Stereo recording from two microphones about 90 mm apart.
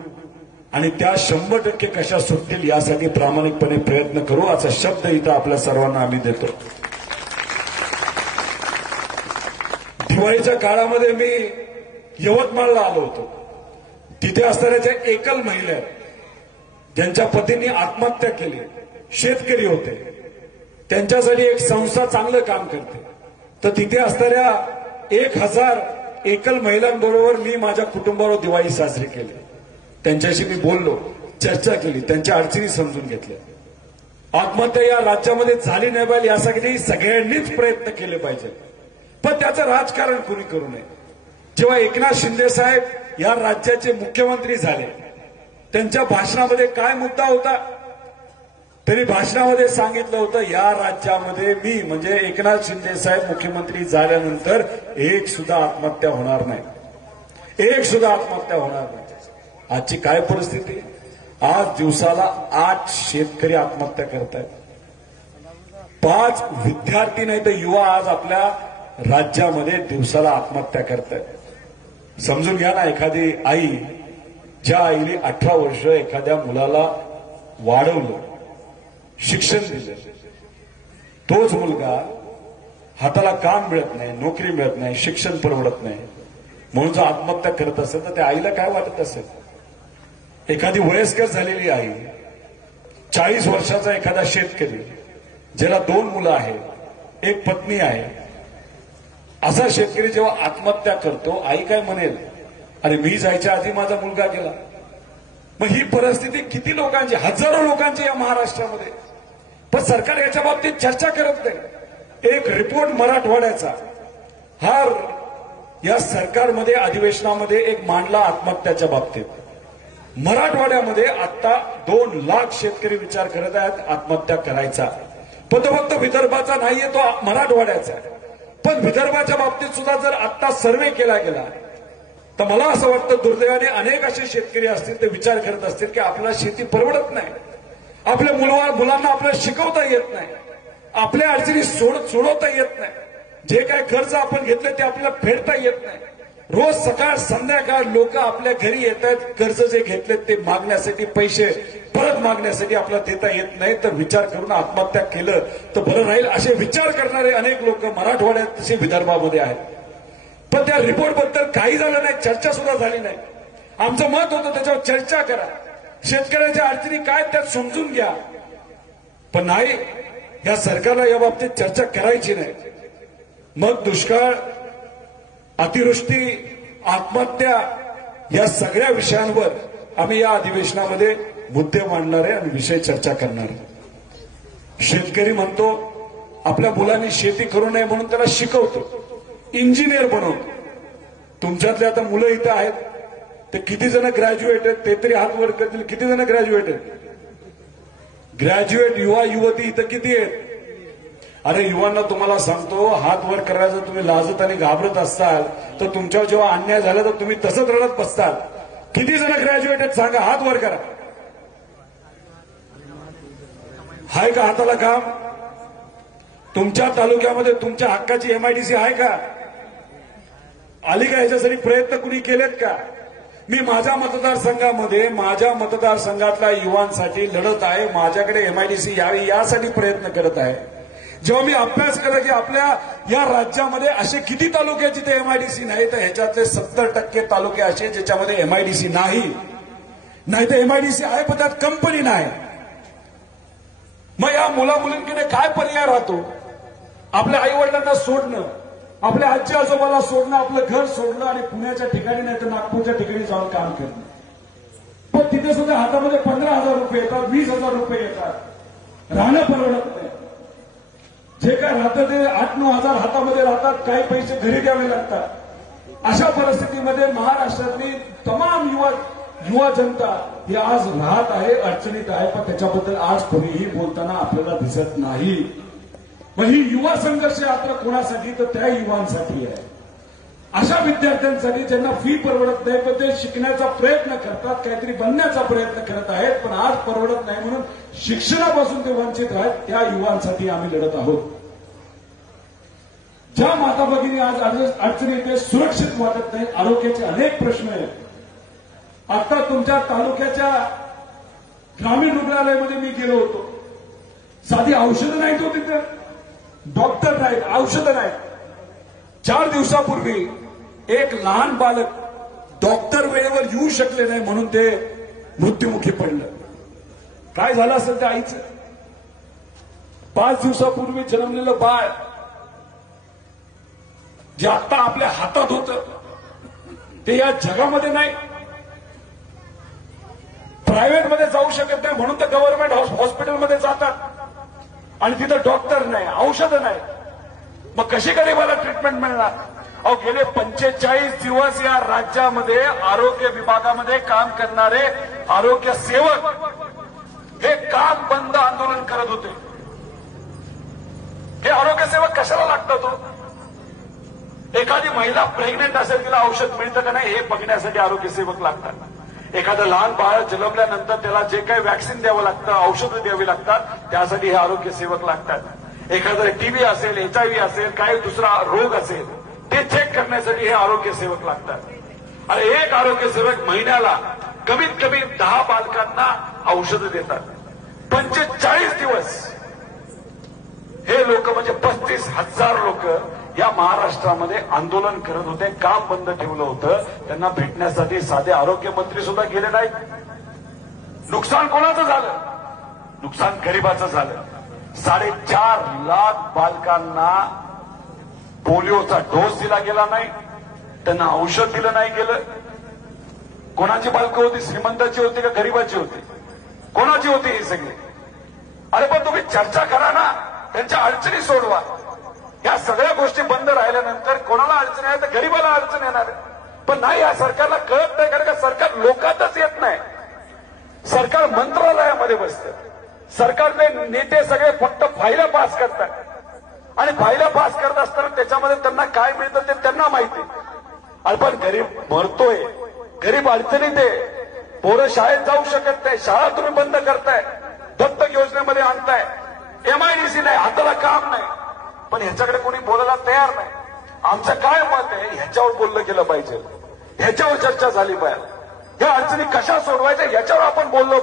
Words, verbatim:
आणि त्या शंभर टक्के कशा सुटतील यासाठी प्रामाणिकपणे प्रयत्न करू असा शब्द इथं आपल्या सर्वांना आम्ही देतो. दिवाळीच्या काळामध्ये मी यवतमाळला आलो होतो. तिथे असणाऱ्या ज्या एकल महिला ज्यांच्या पतींनी आत्महत्या केली, शेतकरी होते, त्यांच्यासाठी एक संस्था चांगलं काम करते. तर तिथे असणाऱ्या एक हजार एकल महिलांबरोबर मी माझ्या कुटुंबावर दिवाळी साजरी केली. त्यांच्याशी मी बोललो, चर्चा केली, त्यांच्या अडचणी समजून घेतल्या. आत्महत्या या राज्यामध्ये झाली नाही पाहिजे यासाठी सगळ्यांनीच प्रयत्न केले पाहिजे, पण त्याचं राजकारण कोणी करू नये. जेव्हा एकनाथ शिंदे साहेब या राज्याचे मुख्यमंत्री झाले, त्यांच्या भाषणामध्ये काय मुद्दा होता? त्यांनी भाषणामध्ये सांगितलं होतं, या राज्यामध्ये मी म्हणजे एकनाथ शिंदे साहेब मुख्यमंत्री झाल्यानंतर एक सुद्धा आत्महत्या होणार नाही, एक सुद्धा आत्महत्या होणार नाही. आजची काय परिस्थिती? आज दिवसाला आठ शेतकरी आत्महत्या करतायत, पाच विद्यार्थी नाही तर युवा आज आपल्या राज्यामध्ये दिवसाला आत्महत्या करतायत. समजून घ्या ना, एखादी आई, ज्या आईने अठरा वर्ष एखाद्या मुलाला वाढवलं, शिक्षण दिलं, तोच मुलगा हाताला काम मिळत नाही, नोकरी मिळत नाही, शिक्षण परवडत नाही म्हणून जर आत्महत्या करत असेल तर त्या आईला काय वाटत असेल? एखादी वयस्कर झालेली आई, चाळीस वर्षाचा एखादा शेतकरी ज्याला दोन मुलं आहेत, एक पत्नी आहे, असा शेतकरी जेव्हा आत्महत्या करतो, आई काय म्हणेल? अरे मी जायच्या आधी माझा मुलगा गेला. मग ही परिस्थिती किती लोकांची, हजारो लोकांची या महाराष्ट्रामध्ये. पण सरकार याच्या बाबतीत चर्चा करत नाही. एक रिपोर्ट मराठवाड्याचा हा या सरकारमध्ये अधिवेशनामध्ये एक मांडला आत्महत्याच्या बाबतीत. मराठवाड्यामध्ये आता दोन लाख शेतकरी विचार करत आहेत आत्महत्या करायचा. पण तो फक्त विदर्भाचा नाहीये, तो मराठवाड्याचा आहे. पण विदर्भाच्या बाबतीत सुद्धा जर आता सर्व्हे केला गेला तर मला असं वाटतं, दुर्दैवाने अनेक असे शेतकरी असतील ते विचार करत असतील की आपल्याला शेती परवडत नाही, आपल्या मुलांना आपल्याला शिकवता येत नाही, आपल्या अडचणी सोडवता येत नाही, जे काय कर्ज आपण घेतले ते आपल्याला फेडता येत नाही. रोज सकाळ संध्याकाळ लोक आपल्या घरी येत आहेत, कर्ज जे घेतले ते मागण्यासाठी, पैसे परत मागण्यासाठी आपल्याला देता येत नाही. तर विचार करून आत्महत्या केलं तर बरं राहील असे विचार करणारे अनेक लोक मराठवाड्यात तसे विदर्भामध्ये आहेत. पण त्या रिपोर्टबद्दल काही झालं नाही, चर्चा सुद्धा झाली नाही. आमचं मत होतं त्याच्यावर चर्चा करा, शेतकऱ्यांच्या अडचणी काय त्यात समजून घ्या. पण नाही, या सरकारला या बाबतीत चर्चा करायची नाही. मग दुष्काळ, अतिवृष्टी, आत्महत्या या सगळ्या विषयांवर आम्ही या अधिवेशनामध्ये मुद्दे मांडणार आहे आणि विषय चर्चा करणार आहे. शेतकरी म्हणतो आपल्या मुलांनी शेती करू नये म्हणून त्याला शिकवतो, इंजिनियर बनवतो. तुमच्यातले आता मुलं इथं आहेत ते किती जण ग्रॅज्युएट आहेत ते तरी हात वर करतील. किती जण ग्रॅज्युएट आहेत? ग्रॅज्युएट युवा युवती इथं किती आहेत? अरे युवांना तुम्हाला सांगतो, हात वर करायचं तुम्ही लाजत आणि घाबरत असताल तर तुमच्यावर जेव्हा अन्याय झाला तर तुम्ही तसंच रडत बसताल. किती जण ग्रॅज्युएट आहेत सांगा, हात वर करा. हाय का हाताला काम? तुमच्या तालुक्यामध्ये तुमच्या हक्काची एमआयडीसी आहे का? आली का? याच्यासाठी प्रयत्न कुणी केलेत का? मी माझ्या मतदारसंघामध्ये माझ्या मतदारसंघातल्या युवांसाठी लढत आहे. माझ्याकडे एमआयडीसी यावी यासाठी प्रयत्न करत आहे. जेव्हा मी अभ्यास केला की आपल्या या राज्यामध्ये असे किती तालुके जिथे एमआयडीसी नाही, तर ह्याच्यातले सत्तर टक्के तालुके असे ज्याच्यामध्ये एमआयडीसी नाही, नाही तर एमआयडीसी आहे पण त्यात कंपनी नाही. मग या मुला मुलींकडे काय पर्याय राहतो? आपल्या आई वडिलांना सोडणं, आपल्या आजी आजोबाला सोडणं, आपलं घर सोडणं आणि पुण्याच्या ठिकाणी नाही तर नागपूरच्या ठिकाणी जाऊन काम करणं. पण तिथे सुद्धा हातामध्ये पंधरा हजार रुपये येतात, वीस हजार रुपये येतात, राहणं परवडत नाही. जे काय राहतं ते आठ नऊ हजार हातामध्ये राहतात, काही पैसे घरी द्यावे लागतात. अशा परिस्थितीमध्ये महाराष्ट्रातली तमाम युवा युवा जनता ही आज राहत आहे, अडचणीत आहे, पण त्याच्याबद्दल आज कोणीही बोलताना आपल्याला दिसत नाही. मग ही युवा संघर्ष यात्रा कोणासाठी? तर त्या युवांसाठी आहे, अशा विद्यार्थ्यांसाठी ज्यांना फी परवडत नाही पण ते शिकण्याचा प्रयत्न करतात, काहीतरी बनण्याचा प्रयत्न करत आहेत, पण आज परवडत नाही म्हणून शिक्षणापासून ते वंचित आहेत. त्या युवांसाठी आम्ही लढत आहोत. ज्या माता भगिनी आज अडचणी येते, सुरक्षित वाटत नाही, आरोग्याचे अनेक प्रश्न आहेत. आता तुमच्या तालुक्याच्या ग्रामीण रुग्णालयामध्ये मी गेलो होतो. साधी औषधं नाहीत हो तिथं, डॉक्टर नाहीत, औषधं नाहीत. चार दिवसापूर्वी एक लहान बालक डॉक्टर वेळेवर येऊ शकले नाही म्हणून ते मृत्युमुखी पडलं. काय झालं असेल त्या आईचं? पाच दिवसापूर्वी जन्मलेलं बाळ जे आता आपल्या हातात होतं ते या जगामध्ये नाही, प्रायव्हेटमध्ये जाऊ शकत नाही म्हणून तर गव्हर्नमेंट हॉस्पिटलमध्ये जातात आणि तिथं डॉक्टर नाही, औषधं नाही. मग कशी गरीबाला ट्रीटमेंट मिळणार? अहो, गेले पंचेचाळीस दिवस या राज्यामध्ये आरोग्य विभागामध्ये काम करणारे आरोग्य सेवक हे काम बंद आंदोलन करत होते. हे आरोग्य सेवक कशाला लागतात हो? एखादी महिला प्रेग्नेंट असेल तिला औषध मिळतं का नाही हे बघण्यासाठी आरोग्य सेवक लागतात. एखादं लहान बाळ जन्मल्यानंतर त्याला जे काही वॅक्सिन द्यावं लागतं, औषधं द्यावी लागतात, त्यासाठी हे आरोग्य सेवक लागतात. एखादं टीबी असेल, एचआयव्ही असेल, काही दुसरा रोग असेल ते चेक करण्यासाठी हे आरोग्य सेवक लागतात. आणि एक आरोग्य सेवक महिन्याला कमीत कमी दहा बालकांना औषधं देतात. पंचेचाळीस दिवस हे लोक म्हणजे पस्तीस हजार लोक या महाराष्ट्रामध्ये आंदोलन करत होते, काम बंद ठेवलं होतं. त्यांना भेटण्यासाठी साधे आरोग्य मंत्री सुद्धा गेले नाहीत. नुकसान कोणाचं झालं? नुकसान गरिबाचं झालं. साडेचार लाख बालकांना पोलिओचा डोस दिला गेला नाही, त्यांना औषध दिलं नाही गेलं. कोणाची बालकं होती? श्रीमंताची होती का गरिबाची होती? कोणाची होती ही सगळी? अरे पण तुम्ही चर्चा करा ना, त्यांच्या अडचणी सोडवा. या सगळ्या गोष्टी बंद राहिल्यानंतर कोणाला अडचण आहे तर गरिबाला अडचण येणार आहे. पण नाही, या सरकारला कळत नाही, कारण का सरकार लोकातच येत नाही. सरकार मंत्रालयामध्ये बसतं. सरकारचे नेते सगळे फक्त फायला पास करतात आणि फायला पास करत असताना त्याच्यामध्ये त्यांना काय मिळतं ते त्यांना माहिती. पण गरीब मरतोय, गरीब अडचणीत आहे, पोरं शाळेत जाऊ शकत नाही, शाळा तुम्ही बंद करताय, दत्तक योजनेमध्ये आणताय, एमआयडीसी नाही, हाताला काम नाही, पण ह्याच्याकडे कोणी बोलायला तयार नाही. आमचं काय मत आहे ह्याच्यावर बोललं गेलं पाहिजे, ह्याच्यावर चर्चा झाली पाहिजे. ह्या अडचणी कशा सोडवायच्या याच्यावर आपण बोललो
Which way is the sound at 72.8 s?
45° right (ahead or behind).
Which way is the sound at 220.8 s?
40° right (ahead or behind).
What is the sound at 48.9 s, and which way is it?
A man's voice, 35° right (ahead or behind).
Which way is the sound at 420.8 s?
35° left (ahead or behind).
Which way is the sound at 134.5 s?
50° left (ahead or behind).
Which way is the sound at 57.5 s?
40° right (ahead or behind).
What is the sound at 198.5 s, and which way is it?
A man's voice, 40° right (ahead or behind).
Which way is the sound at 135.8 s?
35° right (ahead or behind).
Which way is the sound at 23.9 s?
40° right (ahead or behind).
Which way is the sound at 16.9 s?
35° right (ahead or behind).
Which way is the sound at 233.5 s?
35° right (ahead or behind).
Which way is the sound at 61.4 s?
35° right (ahead or behind).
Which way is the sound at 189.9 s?
40° right (ahead or behind).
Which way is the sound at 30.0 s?
40° right (ahead or behind).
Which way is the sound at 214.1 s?
40° right (ahead or behind).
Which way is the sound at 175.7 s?
40° right (ahead or behind).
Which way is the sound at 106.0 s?
35° right (ahead or behind).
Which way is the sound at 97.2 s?
45° right (ahead or behind).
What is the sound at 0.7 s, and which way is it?
A man's voice, 40° right (ahead or behind).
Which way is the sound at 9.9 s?
35° right (ahead or behind).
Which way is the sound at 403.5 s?
30° left (ahead or behind).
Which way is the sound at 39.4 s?
35° right (ahead or behind).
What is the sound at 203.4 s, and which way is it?
A man's voice, 40° right (ahead or behind).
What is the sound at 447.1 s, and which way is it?
Speech, 40° left (ahead or behind).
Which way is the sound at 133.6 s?
40° right (ahead or behind).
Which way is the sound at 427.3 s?
40° left (ahead or behind).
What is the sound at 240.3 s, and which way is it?
A man's voice, 40° right (ahead or behind).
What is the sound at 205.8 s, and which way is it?
A man's voice, 40° right (ahead or behind).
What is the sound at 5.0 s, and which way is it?
A man's voice, 40° right (ahead or behind).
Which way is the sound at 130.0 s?
35° right (ahead or behind).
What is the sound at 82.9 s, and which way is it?
A man's voice, 35° right (ahead or behind).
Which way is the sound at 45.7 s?
35° right (ahead or behind).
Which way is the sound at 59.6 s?
35° right (ahead or behind).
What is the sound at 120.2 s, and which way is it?
A man's voice, 40° right (ahead or behind).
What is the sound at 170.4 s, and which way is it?
A man's voice, 40° right (ahead or behind).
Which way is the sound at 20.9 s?
35° right (ahead or behind).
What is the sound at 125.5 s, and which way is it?
A man's voice, 35° right (ahead or behind).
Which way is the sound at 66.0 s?
35° right (ahead or behind).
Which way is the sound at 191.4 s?
40° right (ahead or behind).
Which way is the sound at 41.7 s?
40° right (ahead or behind).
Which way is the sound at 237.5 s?
35° right (ahead or behind).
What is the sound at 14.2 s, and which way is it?
A man's voice, 35° right (ahead or behind).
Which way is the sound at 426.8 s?
45° left (ahead or behind).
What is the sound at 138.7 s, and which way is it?
A man's voice, 35° right (ahead or behind).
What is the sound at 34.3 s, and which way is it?
A man's voice, 35° right (ahead or behind).